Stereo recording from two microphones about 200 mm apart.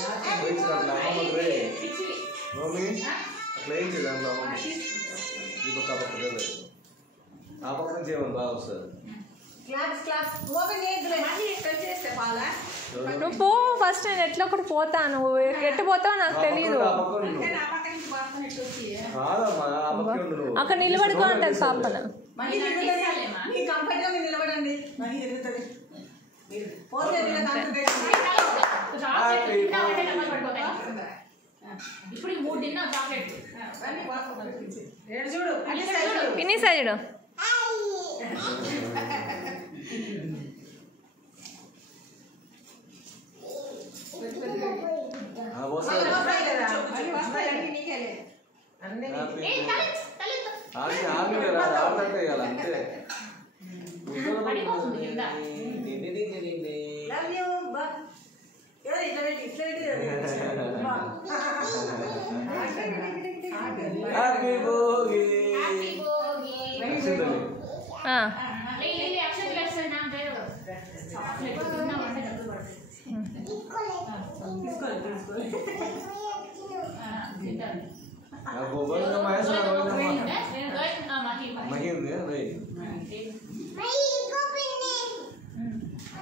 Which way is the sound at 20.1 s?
10° right (ahead or behind).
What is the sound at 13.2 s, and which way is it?
A woman's voice, 5° right (ahead or behind).